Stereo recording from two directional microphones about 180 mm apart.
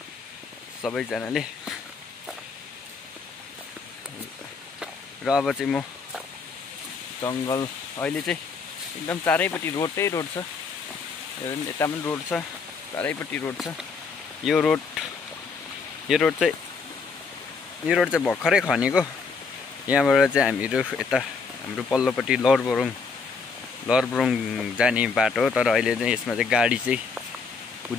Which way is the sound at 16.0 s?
Centre (ahead or behind).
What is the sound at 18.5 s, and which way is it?
Speech, 5° right (ahead or behind).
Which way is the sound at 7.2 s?
20° left (ahead or behind).